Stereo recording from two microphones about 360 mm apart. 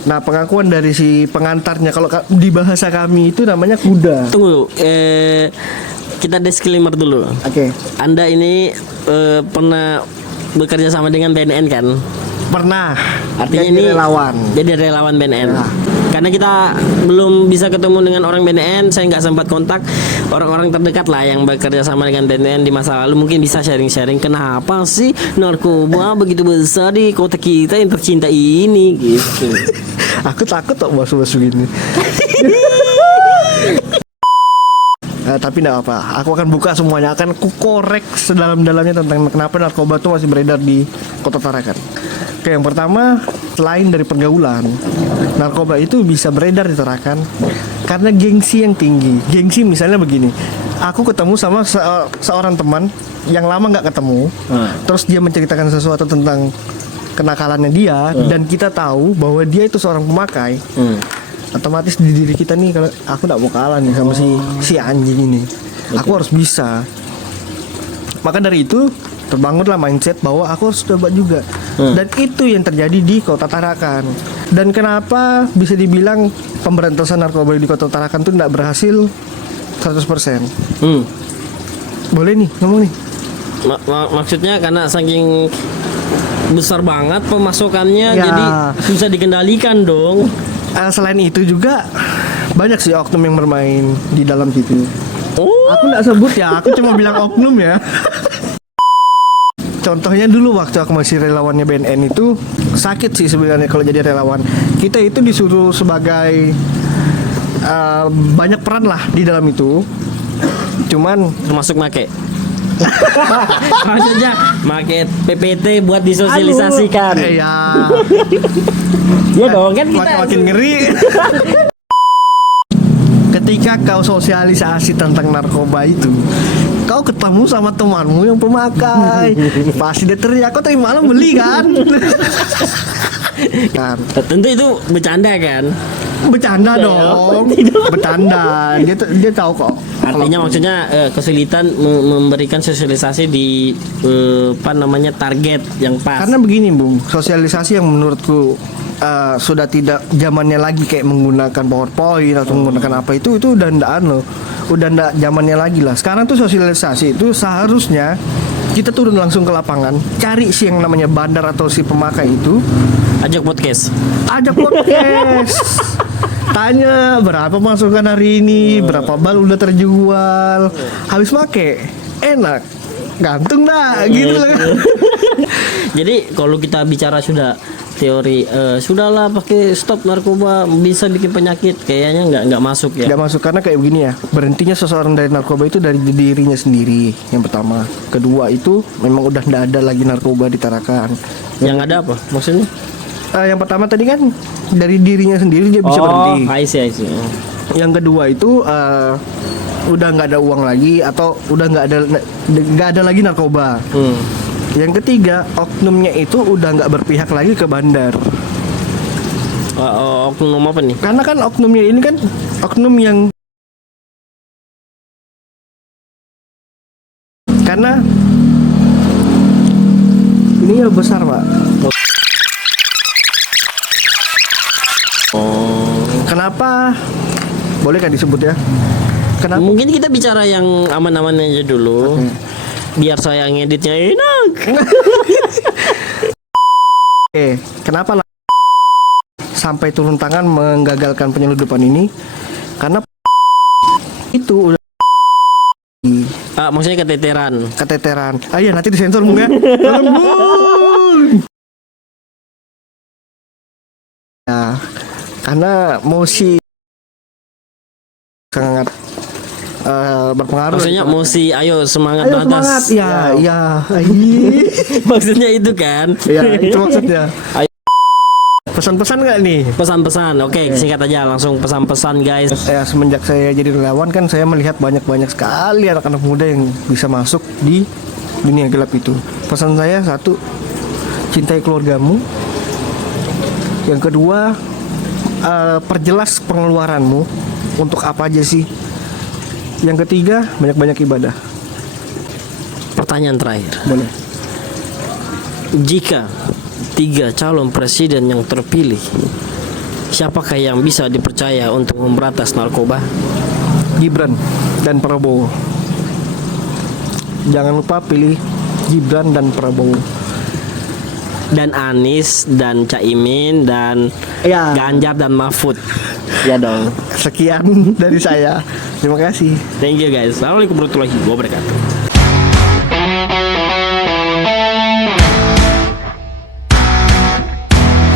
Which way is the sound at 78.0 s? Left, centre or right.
Left.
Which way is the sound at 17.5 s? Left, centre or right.
Left.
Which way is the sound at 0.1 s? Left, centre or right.
Left.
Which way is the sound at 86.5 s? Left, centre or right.
Left.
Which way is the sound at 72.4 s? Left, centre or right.
Left.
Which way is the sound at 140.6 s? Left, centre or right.
Left.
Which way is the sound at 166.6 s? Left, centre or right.
Left.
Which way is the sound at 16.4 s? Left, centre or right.
Left.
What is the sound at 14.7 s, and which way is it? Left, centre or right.
A man's voice, left.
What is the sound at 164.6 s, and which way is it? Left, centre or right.
Speech, centre.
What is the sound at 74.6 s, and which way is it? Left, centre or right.
Speech, left.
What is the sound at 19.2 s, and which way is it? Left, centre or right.
Speech, left.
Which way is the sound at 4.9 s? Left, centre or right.
Left.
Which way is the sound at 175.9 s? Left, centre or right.
Left.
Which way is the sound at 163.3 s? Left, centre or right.
Left.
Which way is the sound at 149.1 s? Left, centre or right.
Left.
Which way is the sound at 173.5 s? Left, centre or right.
Left.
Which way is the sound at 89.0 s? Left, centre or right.
Left.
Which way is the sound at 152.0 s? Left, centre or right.
Left.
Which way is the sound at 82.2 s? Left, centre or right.
Left.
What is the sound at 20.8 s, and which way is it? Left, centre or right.
A man's voice, left.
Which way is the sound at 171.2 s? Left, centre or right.
Left.